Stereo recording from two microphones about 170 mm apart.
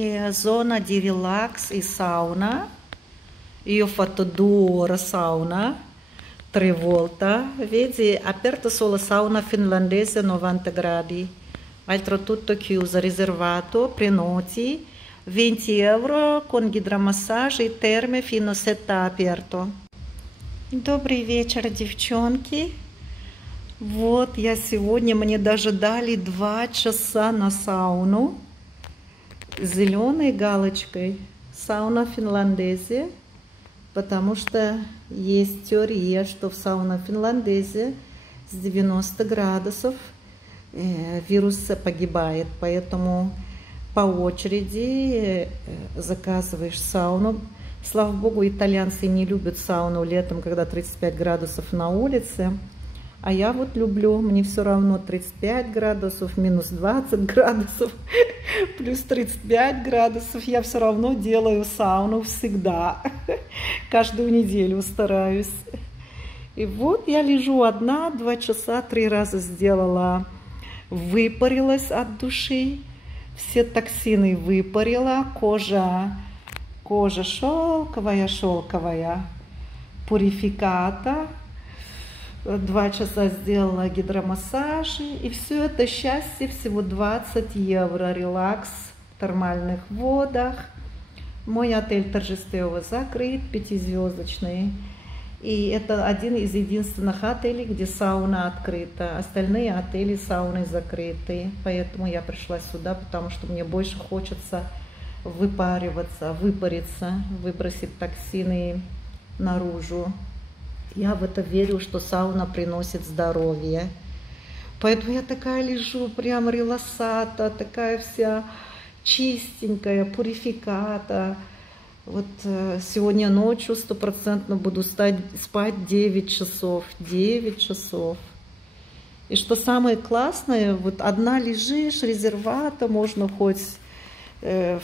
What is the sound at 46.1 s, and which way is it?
A woman's voice, 15° right (ahead or behind).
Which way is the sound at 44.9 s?
10° right (ahead or behind).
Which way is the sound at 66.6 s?
5° left (ahead or behind).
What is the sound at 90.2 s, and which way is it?
A woman's voice, 5° left (ahead or behind).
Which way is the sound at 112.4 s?
Centre (ahead or behind).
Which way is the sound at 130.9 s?
15° left (ahead or behind).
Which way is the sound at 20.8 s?
5° left (ahead or behind).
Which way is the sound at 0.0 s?
10° left (ahead or behind).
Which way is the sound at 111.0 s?
10° left (ahead or behind).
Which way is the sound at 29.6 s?
5° right (ahead or behind).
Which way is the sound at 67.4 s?
10° left (ahead or behind).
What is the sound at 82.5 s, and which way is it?
Speech, 10° left (ahead or behind).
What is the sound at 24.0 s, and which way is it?
A woman's voice, 10° left (ahead or behind).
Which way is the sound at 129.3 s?
10° left (ahead or behind).